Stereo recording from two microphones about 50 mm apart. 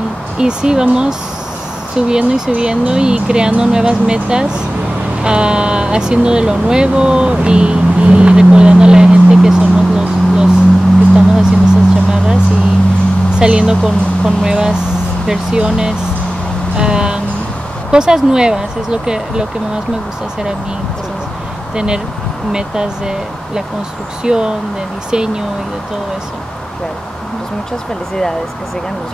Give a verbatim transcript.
Y sí, vamos subiendo y subiendo y creando nuevas metas, uh, haciendo de lo nuevo y, y recordando a la gente que somos los, los que estamos haciendo esas chamarras y saliendo con, con nuevas versiones. Um, cosas nuevas es lo que, lo que más me gusta hacer a mí, cosas, tener metas de la construcción, de diseño y de todo eso. Claro, pues muchas felicidades, que sigan los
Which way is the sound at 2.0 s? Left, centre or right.
Centre.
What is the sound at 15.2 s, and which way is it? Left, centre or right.
Speech, centre.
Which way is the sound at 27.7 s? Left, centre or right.
Centre.